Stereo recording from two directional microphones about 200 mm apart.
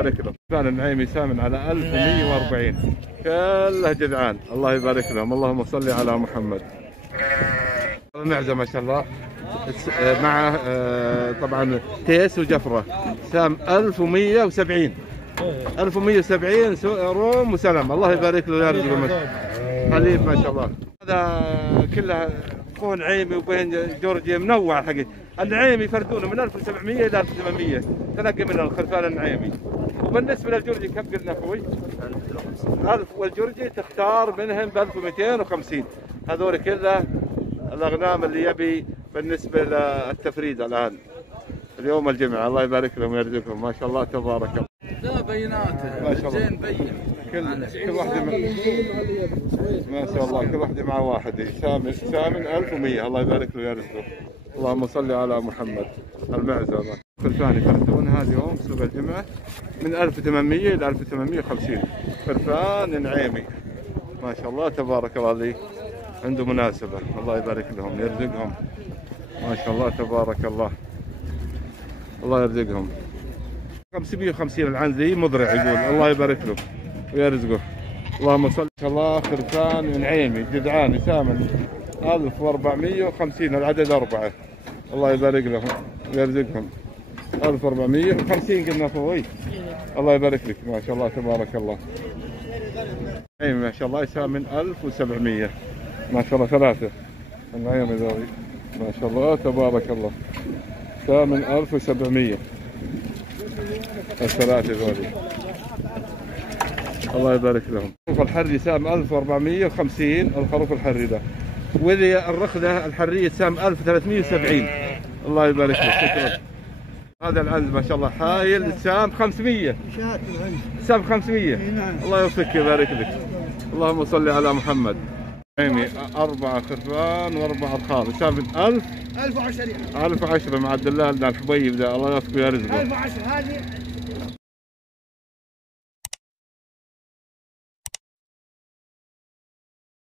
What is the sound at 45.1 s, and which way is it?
Speech, 50° right (ahead or behind).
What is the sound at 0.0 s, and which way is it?
Speech, 5° right (ahead or behind).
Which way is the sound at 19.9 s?
Centre (ahead or behind).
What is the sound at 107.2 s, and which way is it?
Speech, centre (ahead or behind).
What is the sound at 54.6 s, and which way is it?
Speech, 5° right (ahead or behind).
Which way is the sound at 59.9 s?
Centre (ahead or behind).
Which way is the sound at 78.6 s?
5° left (ahead or behind).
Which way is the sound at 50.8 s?
5° right (ahead or behind).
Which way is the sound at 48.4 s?
55° right (ahead or behind).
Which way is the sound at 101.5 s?
10° left (ahead or behind).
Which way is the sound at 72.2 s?
Centre (ahead or behind).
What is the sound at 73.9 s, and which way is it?
Speech, centre (ahead or behind).